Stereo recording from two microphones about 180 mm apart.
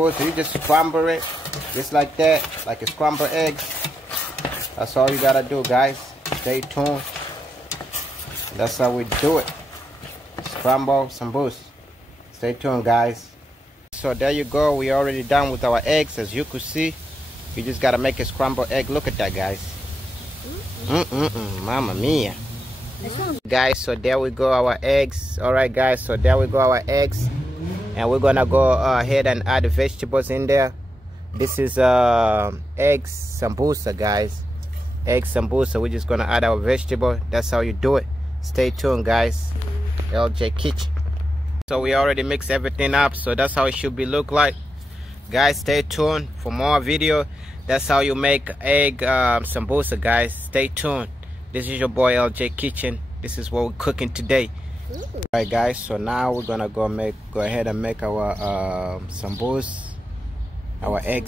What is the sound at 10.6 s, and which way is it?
Speech, centre (ahead or behind).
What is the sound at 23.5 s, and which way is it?
Speech, 5° right (ahead or behind).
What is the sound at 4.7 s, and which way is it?
Speech, centre (ahead or behind).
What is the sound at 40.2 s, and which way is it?
Speech, 30° right (ahead or behind).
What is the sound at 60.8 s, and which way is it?
Speech, 10° right (ahead or behind).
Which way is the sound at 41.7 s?
5° right (ahead or behind).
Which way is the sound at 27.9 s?
Centre (ahead or behind).